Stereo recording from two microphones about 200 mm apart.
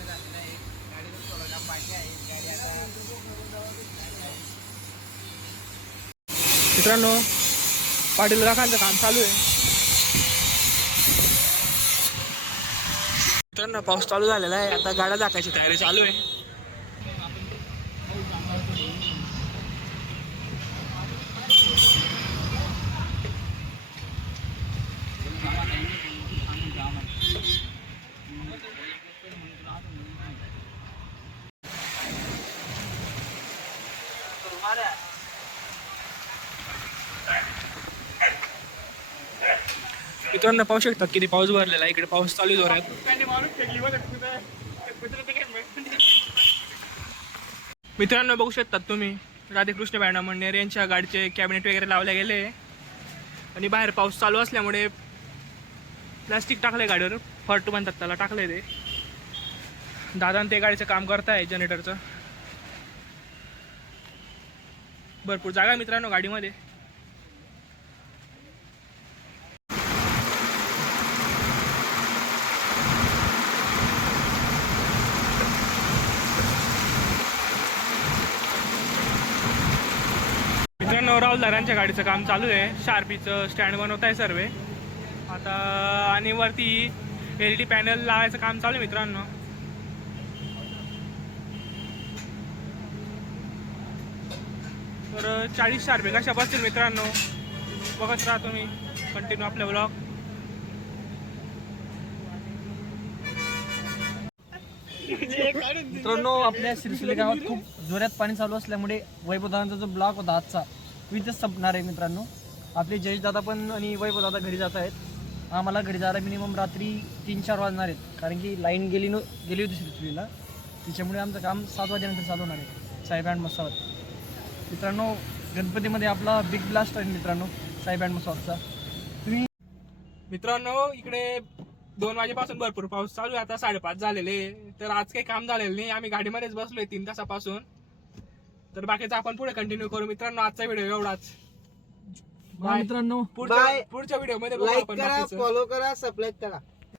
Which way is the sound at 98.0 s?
15° right (ahead or behind).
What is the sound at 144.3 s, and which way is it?
A man's voice, 15° right (ahead or behind).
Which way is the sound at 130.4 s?
10° right (ahead or behind).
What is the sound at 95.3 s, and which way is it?
Speech, 20° right (ahead or behind).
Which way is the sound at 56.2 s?
15° left (ahead or behind).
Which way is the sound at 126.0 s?
5° left (ahead or behind).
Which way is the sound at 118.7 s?
15° left (ahead or behind).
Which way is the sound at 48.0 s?
5° left (ahead or behind).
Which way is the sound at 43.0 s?
30° left (ahead or behind).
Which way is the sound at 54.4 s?
5° left (ahead or behind).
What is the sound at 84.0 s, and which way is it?
Speech, 10° right (ahead or behind).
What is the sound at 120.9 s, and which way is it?
Speech, centre (ahead or behind).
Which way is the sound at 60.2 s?
15° left (ahead or behind).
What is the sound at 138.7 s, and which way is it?
Speech, centre (ahead or behind).